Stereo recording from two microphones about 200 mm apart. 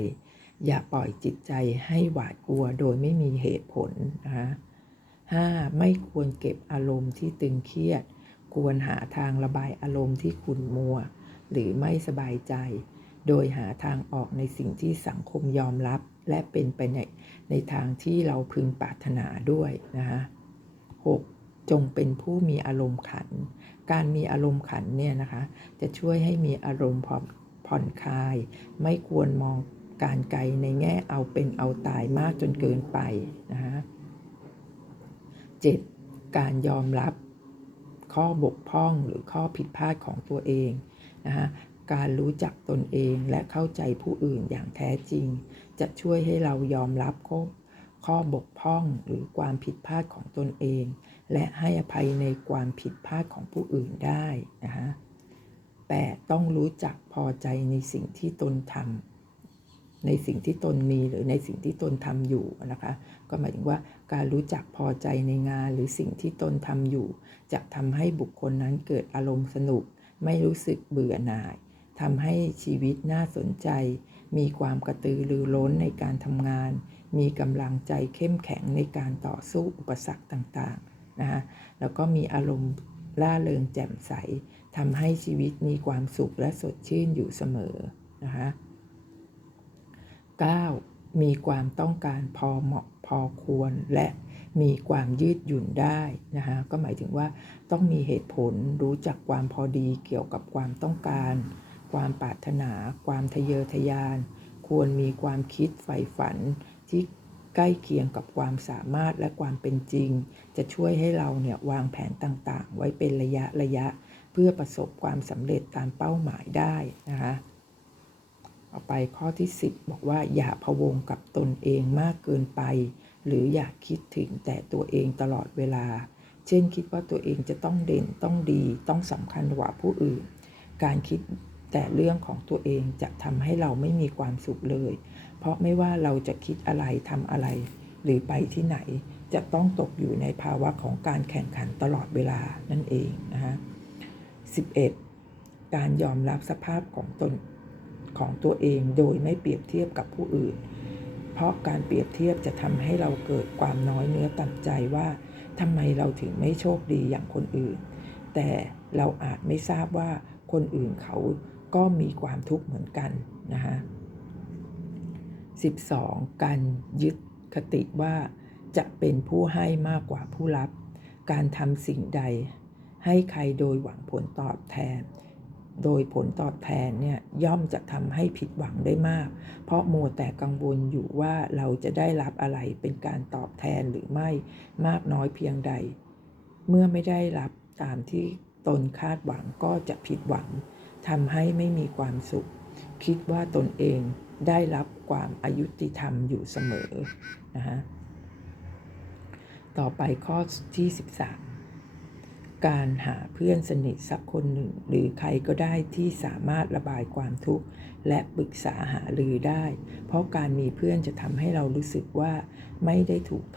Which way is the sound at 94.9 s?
15° right (ahead or behind).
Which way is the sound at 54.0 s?
15° right (ahead or behind).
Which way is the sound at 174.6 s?
10° right (ahead or behind).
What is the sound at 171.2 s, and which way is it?
Speech, 15° right (ahead or behind).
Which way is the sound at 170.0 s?
50° right (ahead or behind).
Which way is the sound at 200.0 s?
10° right (ahead or behind).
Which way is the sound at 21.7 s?
15° right (ahead or behind).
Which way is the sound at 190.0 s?
15° right (ahead or behind).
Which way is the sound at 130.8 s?
15° right (ahead or behind).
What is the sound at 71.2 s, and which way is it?
Speech, 15° right (ahead or behind).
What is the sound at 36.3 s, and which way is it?
Speech, 15° right (ahead or behind).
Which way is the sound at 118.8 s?
10° right (ahead or behind).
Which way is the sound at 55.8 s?
15° right (ahead or behind).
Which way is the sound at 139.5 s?
45° right (ahead or behind).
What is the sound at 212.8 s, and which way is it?
Speech, 10° right (ahead or behind).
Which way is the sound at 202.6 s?
10° right (ahead or behind).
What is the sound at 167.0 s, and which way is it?
Speech, 15° right (ahead or behind).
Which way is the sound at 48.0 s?
15° right (ahead or behind).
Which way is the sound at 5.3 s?
15° right (ahead or behind).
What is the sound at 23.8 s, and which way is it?
Speech, 15° right (ahead or behind).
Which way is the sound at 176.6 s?
10° right (ahead or behind).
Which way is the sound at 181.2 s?
10° right (ahead or behind).